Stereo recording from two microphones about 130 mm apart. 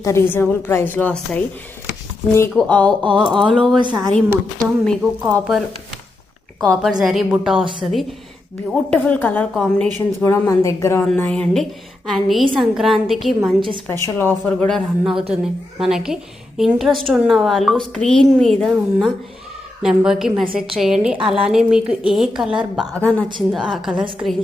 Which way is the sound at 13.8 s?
15° left (ahead or behind).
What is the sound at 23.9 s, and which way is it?
A woman's voice, 40° right (ahead or behind).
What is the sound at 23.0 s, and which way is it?
A woman's voice, 10° left (ahead or behind).